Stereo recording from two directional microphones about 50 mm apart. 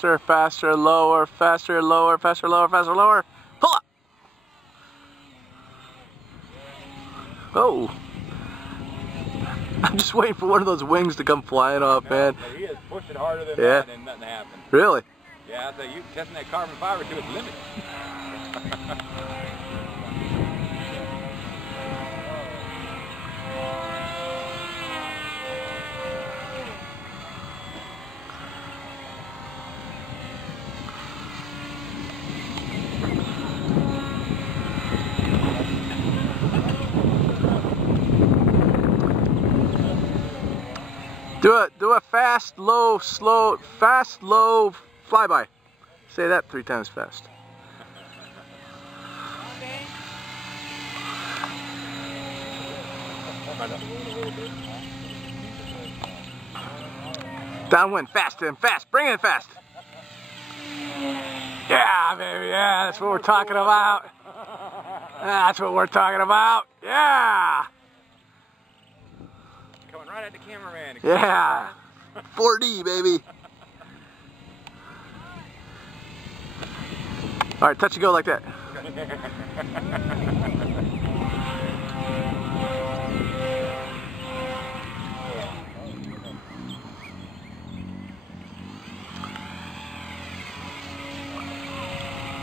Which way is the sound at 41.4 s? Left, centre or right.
Left.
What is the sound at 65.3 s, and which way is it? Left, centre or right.
Speech, right.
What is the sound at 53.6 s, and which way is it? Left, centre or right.
Insect, centre.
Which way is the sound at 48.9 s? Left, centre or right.
Centre.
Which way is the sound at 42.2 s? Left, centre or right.
Right.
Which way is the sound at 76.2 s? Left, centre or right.
Centre.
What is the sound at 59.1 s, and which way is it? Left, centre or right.
Speech, left.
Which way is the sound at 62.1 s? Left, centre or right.
Right.